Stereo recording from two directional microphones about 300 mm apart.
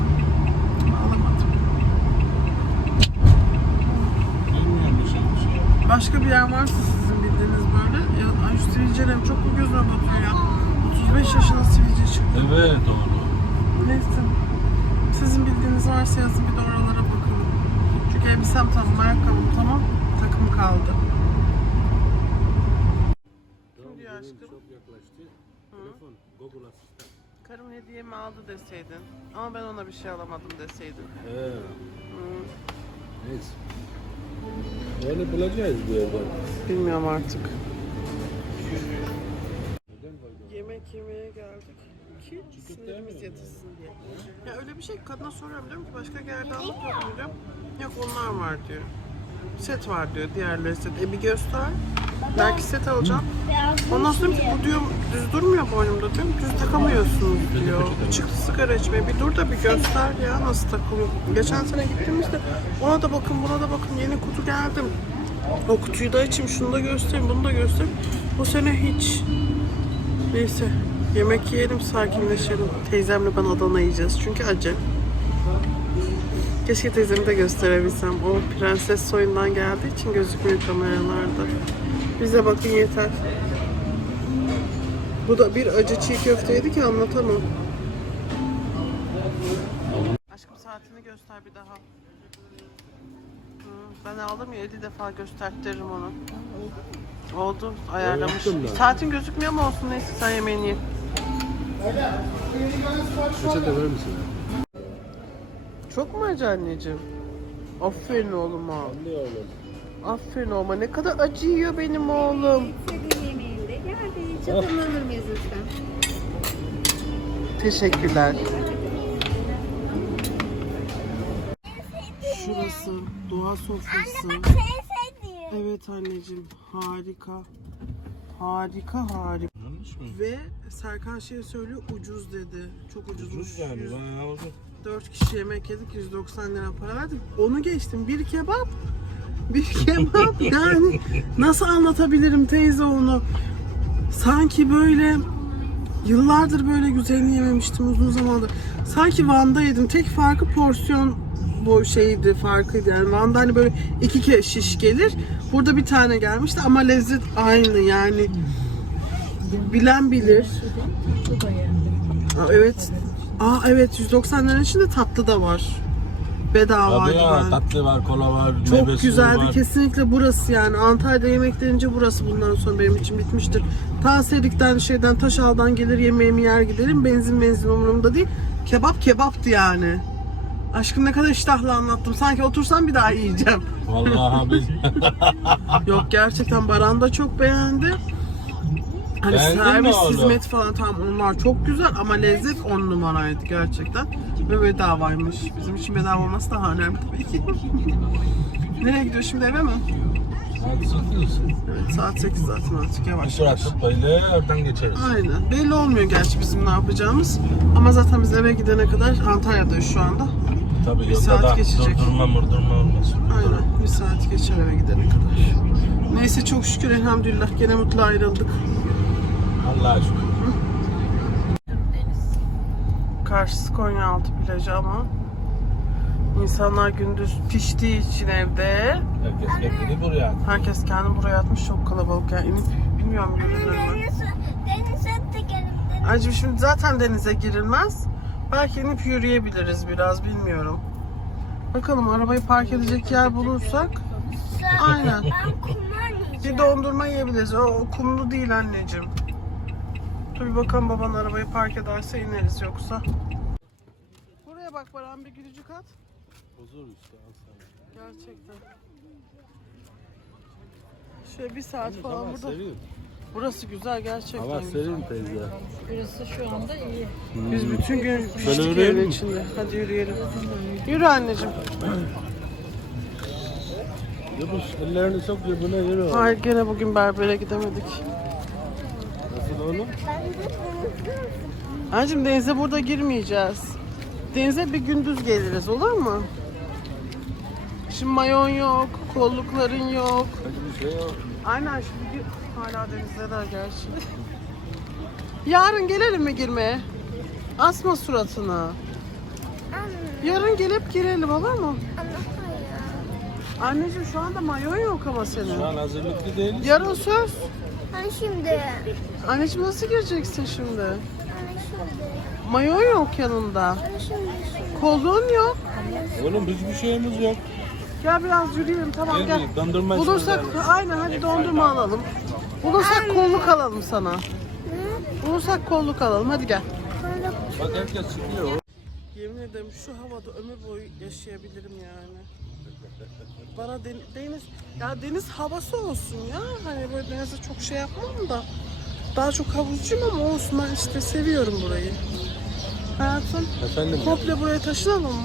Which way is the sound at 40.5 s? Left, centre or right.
Centre.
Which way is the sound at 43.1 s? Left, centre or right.
Centre.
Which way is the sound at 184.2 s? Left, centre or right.
Centre.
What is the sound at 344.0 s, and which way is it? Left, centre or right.
Speech, centre.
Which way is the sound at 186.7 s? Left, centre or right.
Centre.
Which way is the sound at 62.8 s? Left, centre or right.
Centre.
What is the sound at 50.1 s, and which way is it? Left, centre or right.
Speech, centre.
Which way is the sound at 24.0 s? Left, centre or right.
Centre.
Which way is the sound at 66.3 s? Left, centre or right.
Left.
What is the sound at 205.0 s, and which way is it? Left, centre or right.
Speech, centre.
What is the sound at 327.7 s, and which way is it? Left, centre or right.
Speech, centre.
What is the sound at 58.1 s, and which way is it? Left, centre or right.
Speech, centre.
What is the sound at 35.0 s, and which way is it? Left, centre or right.
Speech, centre.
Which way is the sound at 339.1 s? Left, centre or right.
Centre.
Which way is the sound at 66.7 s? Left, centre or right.
Centre.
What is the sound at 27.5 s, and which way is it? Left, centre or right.
Speech, centre.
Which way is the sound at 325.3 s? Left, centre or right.
Centre.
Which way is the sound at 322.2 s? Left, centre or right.
Centre.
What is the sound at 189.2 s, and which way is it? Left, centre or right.
Speech, centre.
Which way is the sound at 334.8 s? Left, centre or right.
Centre.